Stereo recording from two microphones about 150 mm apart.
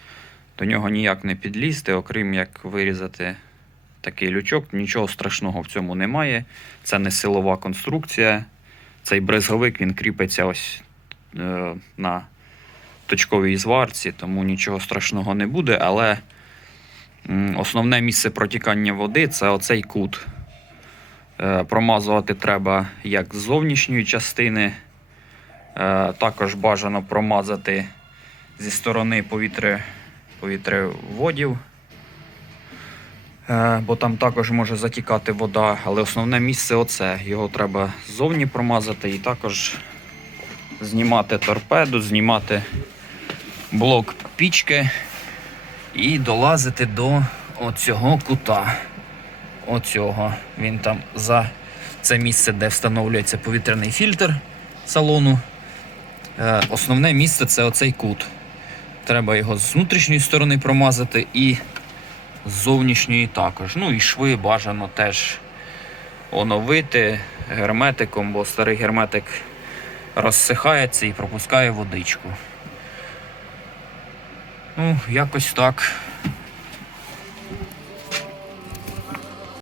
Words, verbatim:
До нього ніяк не підлізти, окрім як вирізати такий лючок. Нічого страшного в цьому немає. Це не силова конструкція. Цей брезговик, він кріпиться ось е, на точковій зварці, тому нічого страшного не буде, але м, основне місце протікання води – це оцей кут. Е, промазувати треба як з зовнішньої частини, е, також бажано промазати зі сторони повітря, повітряводів, е, бо там також може затікати вода, але основне місце оце. Його треба ззовні промазати і також знімати торпеду, знімати блок пічки і долазити до оцього кута. Оцього. Він там за це місце, де встановлюється повітряний фільтр салону. Е, основне місце – це оцей кут. Треба його з внутрішньої сторони промазати і з зовнішньої також. Ну і шви бажано теж оновити герметиком, бо старий герметик розсихається і пропускає водичку. Ну, якось так.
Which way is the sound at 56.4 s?
25° right (ahead or behind).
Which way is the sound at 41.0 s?
10° left (ahead or behind).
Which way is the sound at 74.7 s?
10° right (ahead or behind).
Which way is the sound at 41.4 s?
10° right (ahead or behind).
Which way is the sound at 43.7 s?
5° left (ahead or behind).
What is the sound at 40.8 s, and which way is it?
Speech, 25° left (ahead or behind).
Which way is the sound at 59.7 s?
25° right (ahead or behind).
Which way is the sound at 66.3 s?
Centre (ahead or behind).